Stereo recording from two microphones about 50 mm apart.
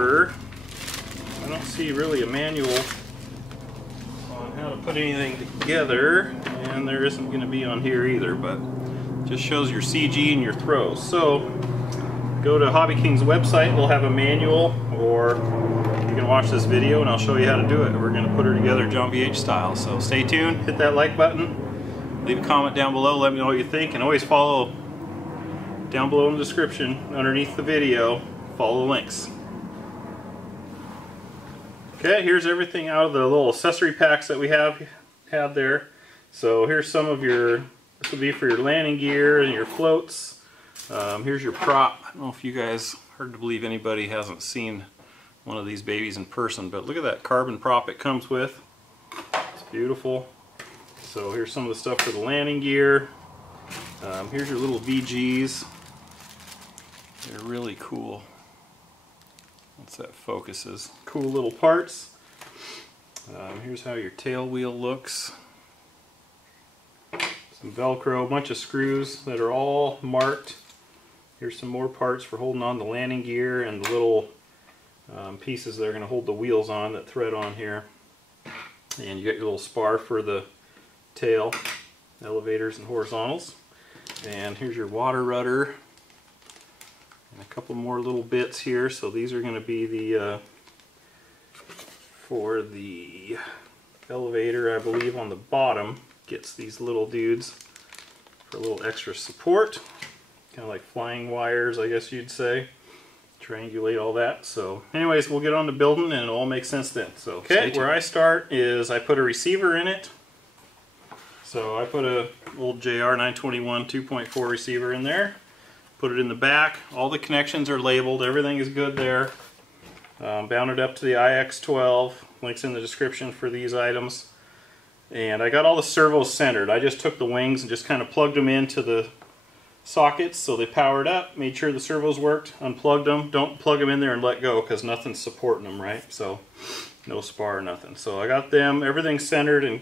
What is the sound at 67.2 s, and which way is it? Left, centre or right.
Speech, centre.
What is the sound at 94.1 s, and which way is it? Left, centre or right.
Speech, centre.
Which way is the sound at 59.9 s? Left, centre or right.
Centre.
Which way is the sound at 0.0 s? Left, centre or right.
Centre.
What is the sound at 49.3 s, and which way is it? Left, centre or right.
Dishes, centre.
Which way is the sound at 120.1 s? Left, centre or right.
Centre.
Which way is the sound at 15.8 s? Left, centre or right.
Centre.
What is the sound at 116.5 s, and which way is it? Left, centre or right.
Speech, centre.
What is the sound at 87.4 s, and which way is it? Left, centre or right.
Speech, centre.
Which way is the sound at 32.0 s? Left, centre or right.
Centre.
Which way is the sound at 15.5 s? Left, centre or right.
Centre.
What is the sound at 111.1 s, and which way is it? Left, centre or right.
Speech, centre.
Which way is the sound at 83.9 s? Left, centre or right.
Centre.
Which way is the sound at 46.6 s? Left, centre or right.
Centre.